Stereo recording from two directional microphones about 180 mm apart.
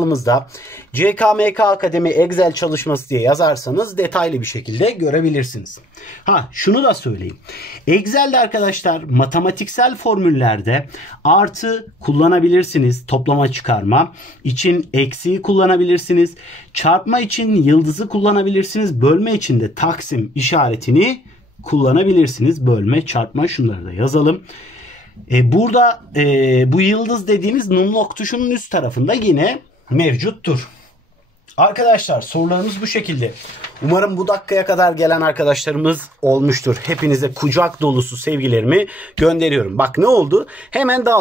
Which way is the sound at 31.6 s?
45° left (ahead or behind).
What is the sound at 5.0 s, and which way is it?
Speech, 45° left (ahead or behind).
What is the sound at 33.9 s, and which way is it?
Speech, 15° left (ahead or behind).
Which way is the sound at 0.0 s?
20° left (ahead or behind).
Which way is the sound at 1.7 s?
20° left (ahead or behind).